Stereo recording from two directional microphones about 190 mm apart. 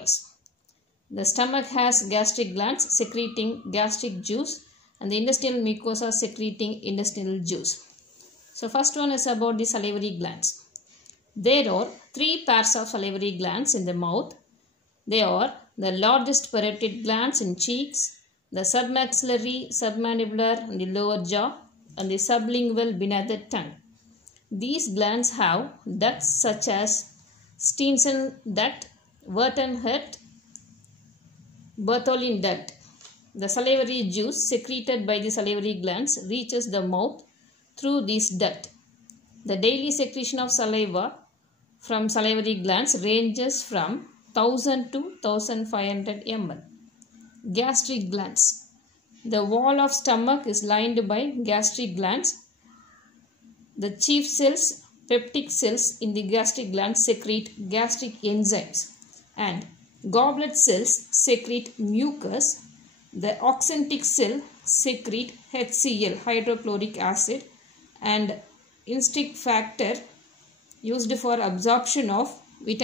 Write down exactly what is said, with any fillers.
The stomach has gastric glands secreting gastric juice and the intestinal mucosa secreting intestinal juice. So first one is about the salivary glands. There are three pairs of salivary glands in the mouth. They are the largest parotid glands in cheeks, the submaxillary, submandibular and the lower jaw, and the sublingual beneath the tongue. These glands have ducts such as Steenson duct, Wertenhut, Bartholin duct. The salivary juice secreted by the salivary glands reaches the mouth through this duct. The daily secretion of saliva from salivary glands ranges from one thousand to one thousand five hundred milliliters. Gastric glands. The wall of stomach is lined by gastric glands. The chief cells, peptic cells in the gastric glands secrete gastric enzymes, and goblet cells secrete mucus. The oxyntic cell secrete H C l, hydrochloric acid, and instinct factor used for absorption of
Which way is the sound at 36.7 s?
30° left (ahead or behind).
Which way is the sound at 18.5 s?
30° left (ahead or behind).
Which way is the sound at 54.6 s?
30° left (ahead or behind).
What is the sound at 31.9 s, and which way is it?
A woman's voice, 30° left (ahead or behind).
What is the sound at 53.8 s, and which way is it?
A woman's voice, 30° left (ahead or behind).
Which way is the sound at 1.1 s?
30° left (ahead or behind).